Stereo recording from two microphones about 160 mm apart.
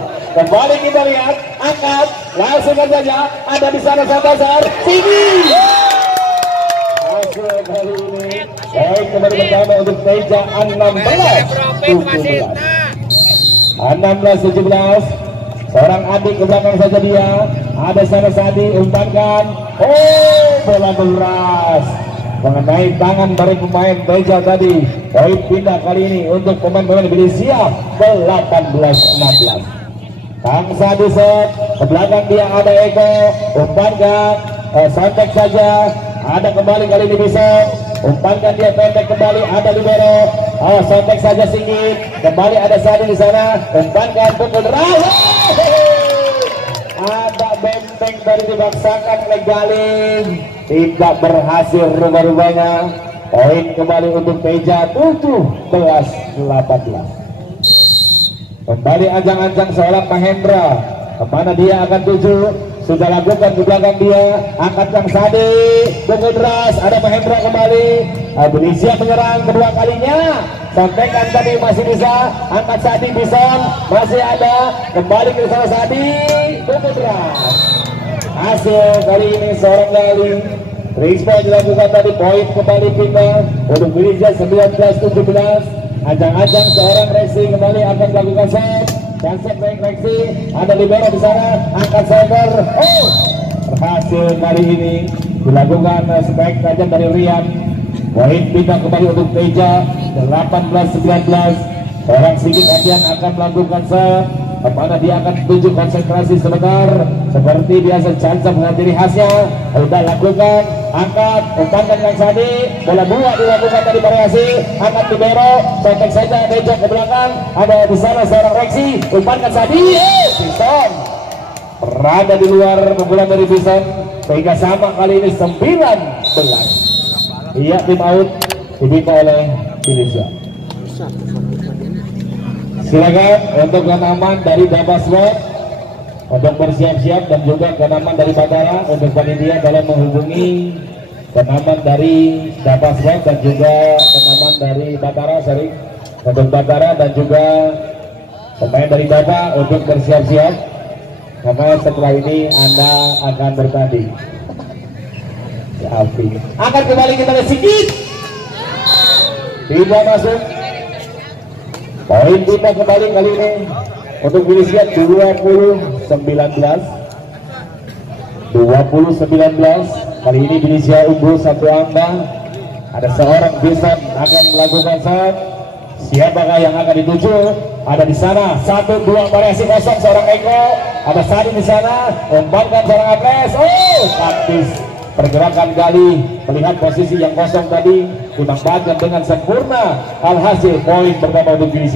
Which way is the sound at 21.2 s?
25° left (ahead or behind).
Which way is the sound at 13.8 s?
25° left (ahead or behind).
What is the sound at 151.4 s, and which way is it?
Speech, 30° left (ahead or behind).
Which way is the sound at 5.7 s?
55° right (ahead or behind).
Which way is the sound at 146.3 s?
25° left (ahead or behind).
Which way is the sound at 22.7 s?
25° left (ahead or behind).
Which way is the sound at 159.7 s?
25° left (ahead or behind).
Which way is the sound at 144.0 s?
25° left (ahead or behind).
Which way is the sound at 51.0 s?
20° left (ahead or behind).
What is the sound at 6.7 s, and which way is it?
Run, 55° right (ahead or behind).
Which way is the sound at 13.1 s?
20° left (ahead or behind).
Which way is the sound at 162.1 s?
20° left (ahead or behind).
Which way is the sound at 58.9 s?
25° left (ahead or behind).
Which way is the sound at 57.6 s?
20° left (ahead or behind).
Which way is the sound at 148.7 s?
25° left (ahead or behind).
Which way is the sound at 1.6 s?
25° left (ahead or behind).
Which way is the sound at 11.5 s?
50° right (ahead or behind).